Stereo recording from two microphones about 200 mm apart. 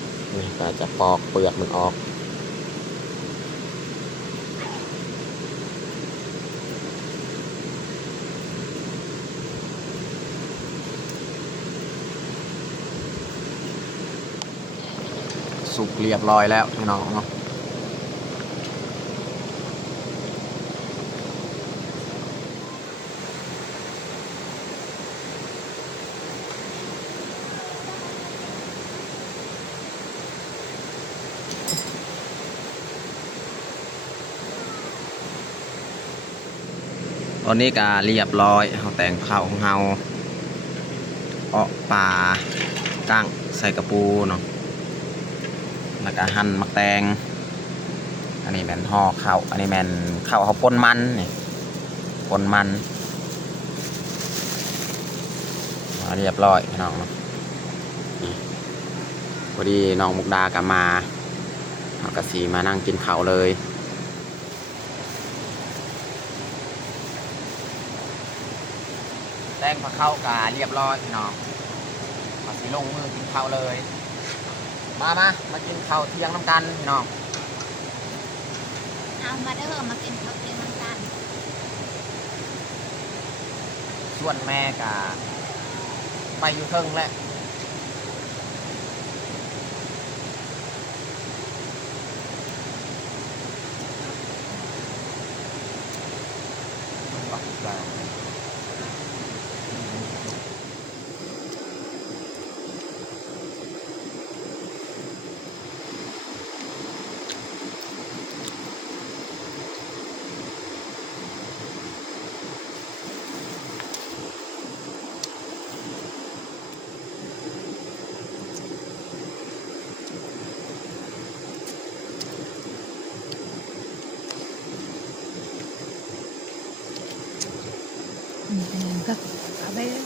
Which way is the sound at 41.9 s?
Centre (ahead or behind).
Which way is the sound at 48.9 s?
5° left (ahead or behind).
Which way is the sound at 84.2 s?
10° right (ahead or behind).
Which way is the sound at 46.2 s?
5° left (ahead or behind).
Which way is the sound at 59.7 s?
5° left (ahead or behind).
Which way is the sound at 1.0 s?
25° left (ahead or behind).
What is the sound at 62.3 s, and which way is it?
Speech, 5° left (ahead or behind).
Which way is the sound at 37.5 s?
Centre (ahead or behind).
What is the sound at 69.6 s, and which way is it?
Speech, 10° right (ahead or behind).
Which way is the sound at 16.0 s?
5° right (ahead or behind).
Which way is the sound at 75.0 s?
15° right (ahead or behind).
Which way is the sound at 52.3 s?
5° left (ahead or behind).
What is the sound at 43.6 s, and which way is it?
Speech, centre (ahead or behind).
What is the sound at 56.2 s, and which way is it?
Speech, 5° left (ahead or behind).